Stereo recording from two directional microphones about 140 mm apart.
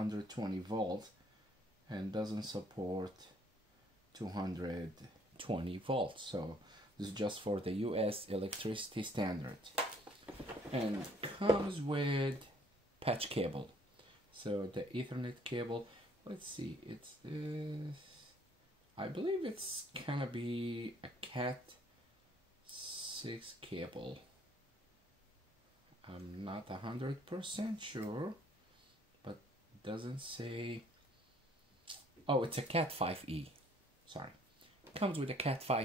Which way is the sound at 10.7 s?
40° right (ahead or behind).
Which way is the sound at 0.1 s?
30° right (ahead or behind).